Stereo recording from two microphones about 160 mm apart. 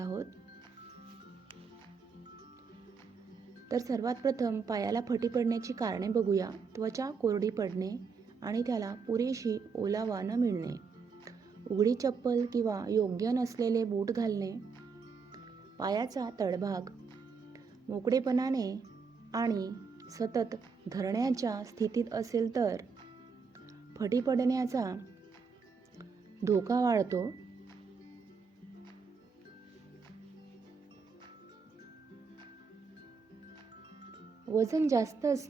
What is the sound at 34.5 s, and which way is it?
A woman's voice, 20° right (ahead or behind).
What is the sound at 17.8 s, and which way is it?
A woman's voice, 20° right (ahead or behind).